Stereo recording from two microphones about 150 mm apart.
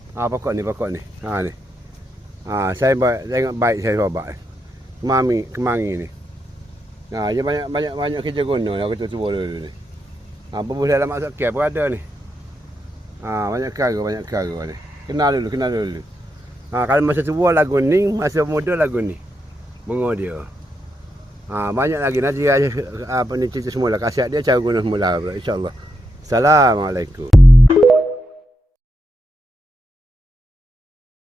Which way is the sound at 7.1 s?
25° right (ahead or behind).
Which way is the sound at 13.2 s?
20° right (ahead or behind).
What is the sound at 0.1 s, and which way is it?
A man's voice, 20° right (ahead or behind).